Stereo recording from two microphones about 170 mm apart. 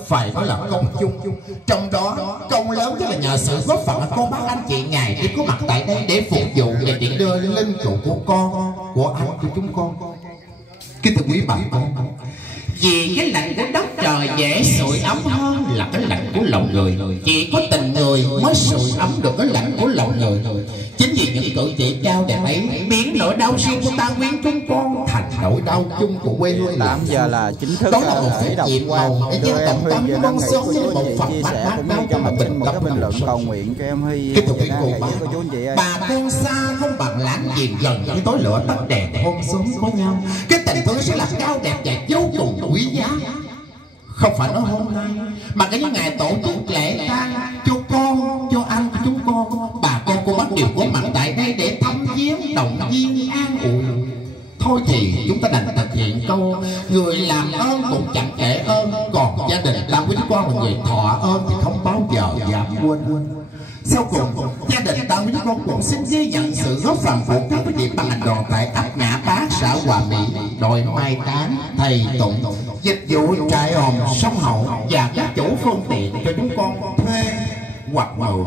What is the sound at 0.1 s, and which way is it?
A man's voice, 10° left (ahead or behind).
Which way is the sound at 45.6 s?
30° left (ahead or behind).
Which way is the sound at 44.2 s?
25° left (ahead or behind).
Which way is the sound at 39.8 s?
15° left (ahead or behind).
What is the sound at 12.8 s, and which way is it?
Speech, 10° left (ahead or behind).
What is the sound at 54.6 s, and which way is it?
Speech, 25° left (ahead or behind).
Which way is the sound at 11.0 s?
15° left (ahead or behind).